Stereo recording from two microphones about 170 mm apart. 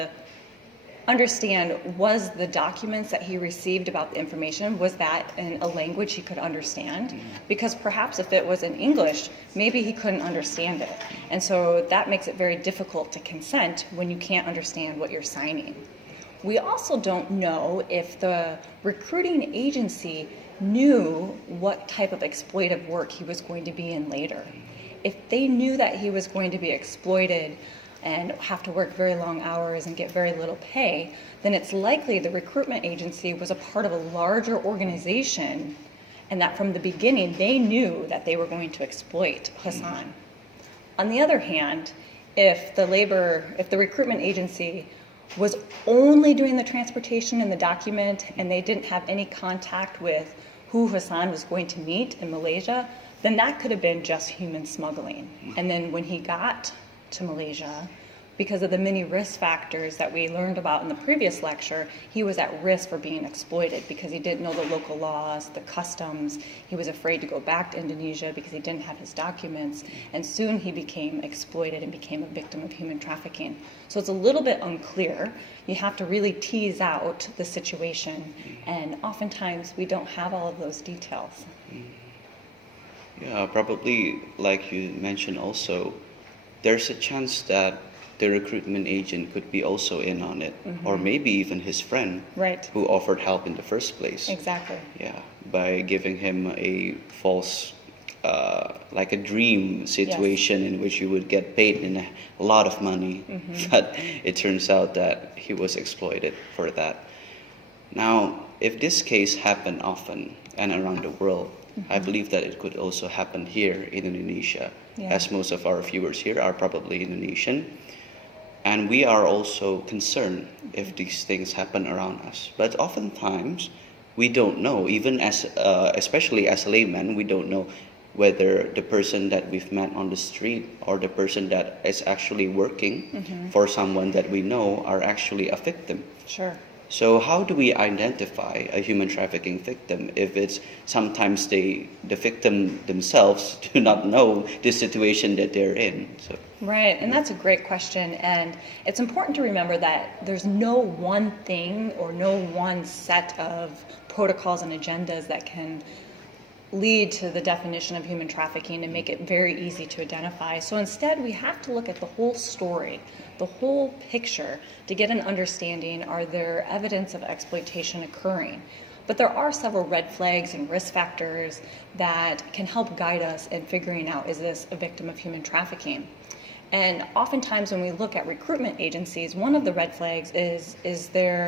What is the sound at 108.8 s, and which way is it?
Speech, 30° right (ahead or behind).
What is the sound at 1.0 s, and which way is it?
A woman's voice, 30° right (ahead or behind).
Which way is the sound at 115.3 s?
40° right (ahead or behind).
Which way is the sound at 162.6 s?
35° right (ahead or behind).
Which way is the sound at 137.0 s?
35° right (ahead or behind).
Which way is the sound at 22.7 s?
25° right (ahead or behind).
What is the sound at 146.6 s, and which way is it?
A woman's voice, 30° right (ahead or behind).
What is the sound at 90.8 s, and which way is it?
Speech, 40° right (ahead or behind).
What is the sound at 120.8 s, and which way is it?
Speech, 40° right (ahead or behind).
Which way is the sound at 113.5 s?
35° right (ahead or behind).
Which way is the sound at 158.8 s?
30° right (ahead or behind).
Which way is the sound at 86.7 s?
40° right (ahead or behind).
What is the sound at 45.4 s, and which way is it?
A woman's voice, 25° right (ahead or behind).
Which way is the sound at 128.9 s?
30° right (ahead or behind).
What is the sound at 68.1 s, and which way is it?
A woman's voice, 25° right (ahead or behind).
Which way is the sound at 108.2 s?
45° right (ahead or behind).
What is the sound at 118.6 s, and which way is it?
Speech, 40° right (ahead or behind).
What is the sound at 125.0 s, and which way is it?
Speech, 40° right (ahead or behind).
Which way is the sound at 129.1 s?
40° right (ahead or behind).